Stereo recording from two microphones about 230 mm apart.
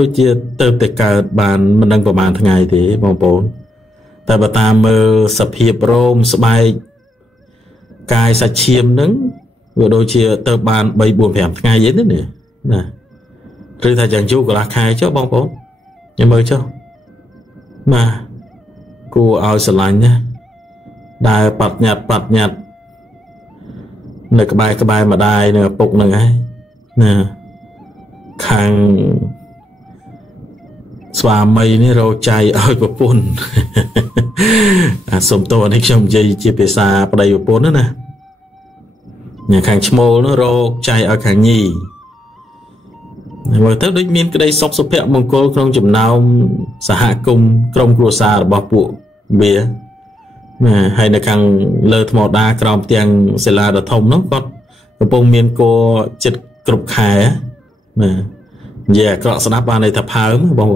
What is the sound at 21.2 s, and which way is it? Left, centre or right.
A man's voice, centre.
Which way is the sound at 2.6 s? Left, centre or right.
Right.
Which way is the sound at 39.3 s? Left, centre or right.
Centre.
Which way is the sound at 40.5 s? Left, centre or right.
Centre.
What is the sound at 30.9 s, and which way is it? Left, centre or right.
A man's voice, centre.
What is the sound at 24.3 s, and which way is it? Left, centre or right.
A man's voice, centre.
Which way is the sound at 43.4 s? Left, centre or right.
Centre.